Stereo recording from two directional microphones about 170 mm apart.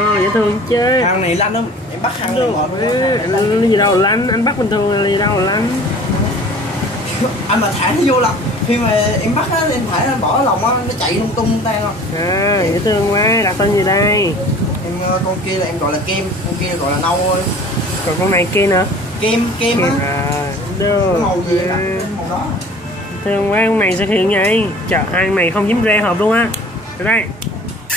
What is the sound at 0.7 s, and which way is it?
Speech, 25° left (ahead or behind).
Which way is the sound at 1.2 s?
40° left (ahead or behind).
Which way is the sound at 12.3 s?
20° left (ahead or behind).